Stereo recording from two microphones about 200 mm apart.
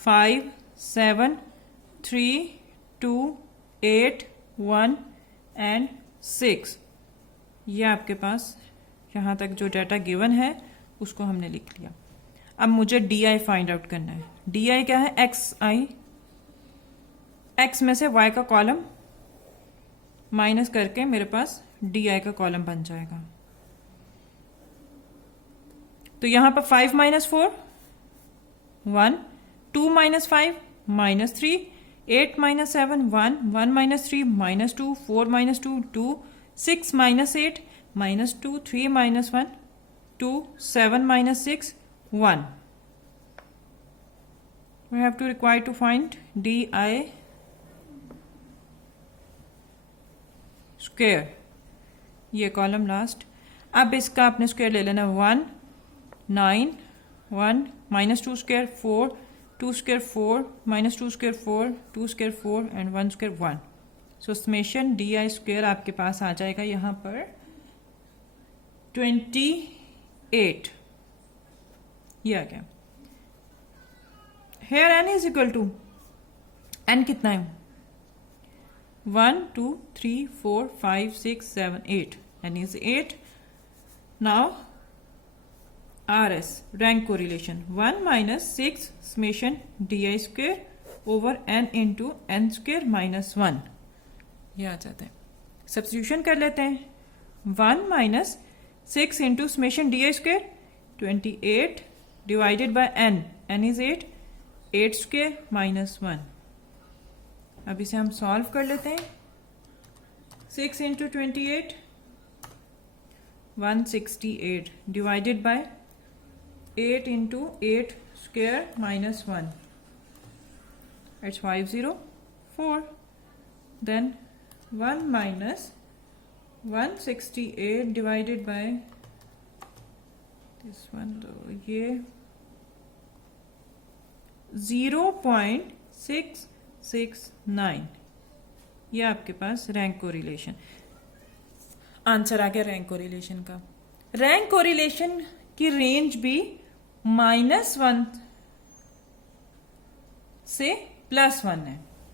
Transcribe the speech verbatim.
five seven three two eight one and six। ये आपके पास यहाँ तक जो डाटा गिवन है उसको हमने लिख लिया। अब मुझे डी आई फाइंड आउट करना है। डी आई क्या है? एक्स आई, एक्स में से वाई का कॉलम माइनस करके मेरे पास डी आई का कॉलम बन जाएगा। तो यहां पर five minus four one, to minus five minus three, eight minus seven one, one minus three minus two, four minus two to, six minus eight minus two, three minus one two, seven minus six one. We have to require to find D I square, ये column last. अब इसका आपने square ले लेना, one nine, one minus two square four, to square four, minus two square four, to square four and one square one. So summation D I square आपके पास आ जाएगा यहाँ पर ट्वेंटी एट। ये आ गया। Here n is equal to, n कितना है? One two three four five six seven eight, n is eight. Now R S rank correlation, one minus six summation di square over n into n square minus one, ये आ जाता है। Substitution कर लेते हैं, one minus six into summation di square twenty eight divided by n, n is eight, eight square minus one. अब इसे हम solve कर लेते हैं। Six into twenty eight, one sixty eight divided by eight into eight square minus one, it's five zero four. Then one minus one sixty eight divided by this one, तो ये zero point six six nine, ये आपके पास rank correlation answer आ गया। Rank correlation का, rank correlation की range भी minus one से plus one है।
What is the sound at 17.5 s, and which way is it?
A woman's voice, 45° left (ahead or behind).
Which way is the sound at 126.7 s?
50° left (ahead or behind).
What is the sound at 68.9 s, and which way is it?
Speech, 40° left (ahead or behind).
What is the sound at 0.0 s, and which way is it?
A woman's voice, 45° left (ahead or behind).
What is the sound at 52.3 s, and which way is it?
Speech, 45° left (ahead or behind).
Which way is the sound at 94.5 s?
55° left (ahead or behind).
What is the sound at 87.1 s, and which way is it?
A woman's voice, 45° left (ahead or behind).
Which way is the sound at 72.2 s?
50° left (ahead or behind).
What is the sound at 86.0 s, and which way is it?
Speech, 50° left (ahead or behind).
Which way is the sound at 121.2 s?
50° left (ahead or behind).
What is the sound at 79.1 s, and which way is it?
Speech, 45° left (ahead or behind).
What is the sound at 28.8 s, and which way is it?
A woman's voice, 45° left (ahead or behind).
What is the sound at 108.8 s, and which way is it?
Speech, 50° left (ahead or behind).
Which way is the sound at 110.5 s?
50° left (ahead or behind).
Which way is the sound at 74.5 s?
45° left (ahead or behind).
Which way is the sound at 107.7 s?
45° left (ahead or behind).